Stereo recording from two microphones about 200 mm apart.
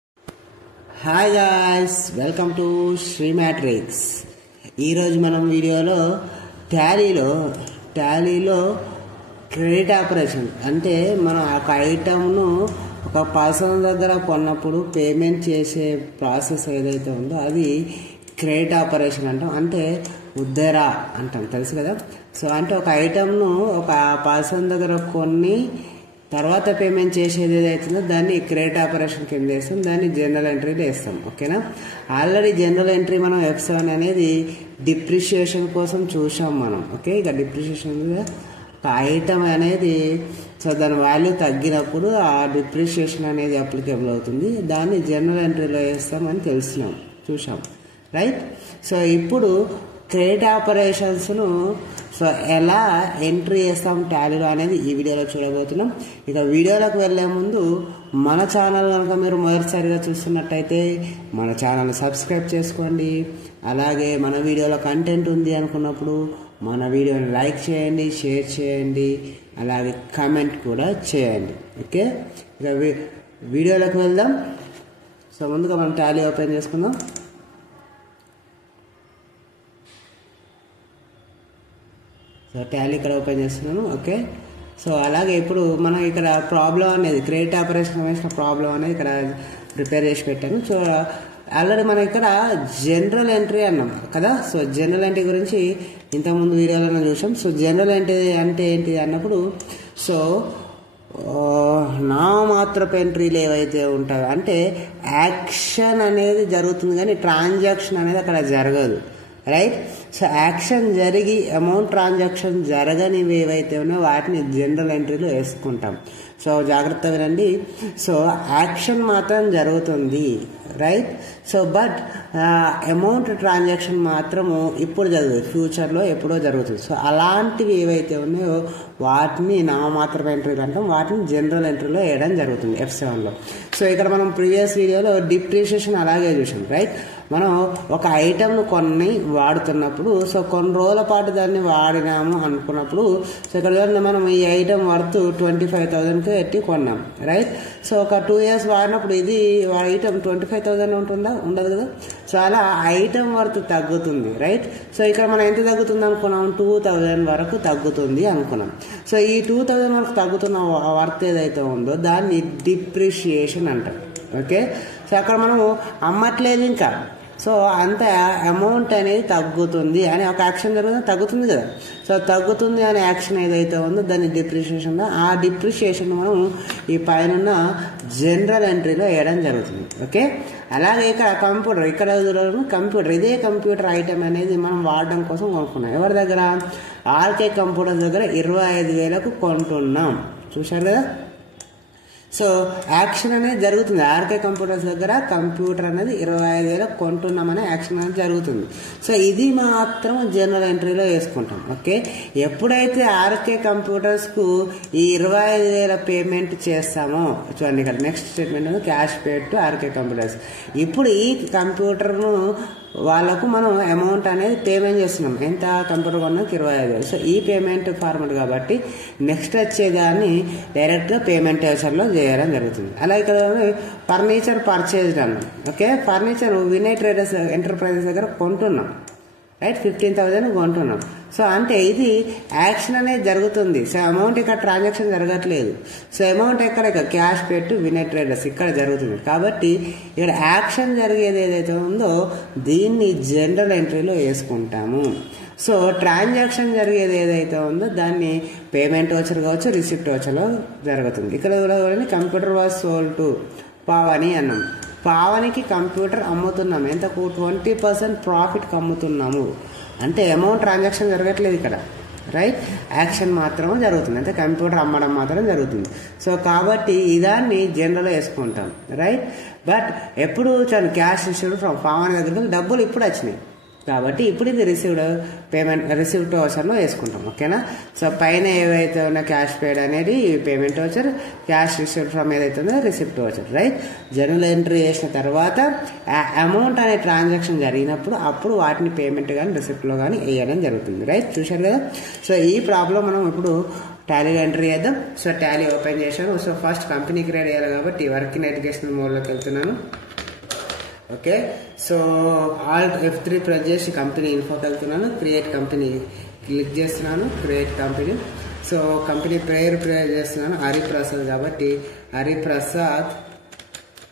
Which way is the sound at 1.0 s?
45° right (ahead or behind).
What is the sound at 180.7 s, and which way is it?
A man's voice, 40° right (ahead or behind).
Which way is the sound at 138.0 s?
40° right (ahead or behind).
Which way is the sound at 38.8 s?
40° right (ahead or behind).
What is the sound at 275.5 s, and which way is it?
Speech, 35° right (ahead or behind).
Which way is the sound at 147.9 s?
40° right (ahead or behind).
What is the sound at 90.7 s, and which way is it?
Speech, 40° right (ahead or behind).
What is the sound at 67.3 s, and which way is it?
Speech, 40° right (ahead or behind).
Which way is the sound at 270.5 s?
35° right (ahead or behind).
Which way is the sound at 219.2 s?
35° right (ahead or behind).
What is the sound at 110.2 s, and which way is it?
Speech, 40° right (ahead or behind).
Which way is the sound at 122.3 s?
35° right (ahead or behind).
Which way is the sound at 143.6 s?
35° right (ahead or behind).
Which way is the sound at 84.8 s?
35° right (ahead or behind).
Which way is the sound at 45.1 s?
35° right (ahead or behind).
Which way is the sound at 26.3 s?
35° right (ahead or behind).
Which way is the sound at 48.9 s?
35° right (ahead or behind).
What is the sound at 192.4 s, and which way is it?
A man's voice, 40° right (ahead or behind).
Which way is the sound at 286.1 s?
35° right (ahead or behind).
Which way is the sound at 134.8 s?
35° right (ahead or behind).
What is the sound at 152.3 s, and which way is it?
Speech, 40° right (ahead or behind).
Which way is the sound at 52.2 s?
40° right (ahead or behind).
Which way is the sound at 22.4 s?
35° right (ahead or behind).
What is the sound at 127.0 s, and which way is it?
A man's voice, 40° right (ahead or behind).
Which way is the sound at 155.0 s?
40° right (ahead or behind).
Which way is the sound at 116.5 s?
35° right (ahead or behind).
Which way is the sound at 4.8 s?
40° right (ahead or behind).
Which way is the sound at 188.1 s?
35° right (ahead or behind).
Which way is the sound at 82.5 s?
40° right (ahead or behind).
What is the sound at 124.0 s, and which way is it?
A man's voice, 35° right (ahead or behind).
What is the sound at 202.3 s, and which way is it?
Speech, 35° right (ahead or behind).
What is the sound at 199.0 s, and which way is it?
A man's voice, 35° right (ahead or behind).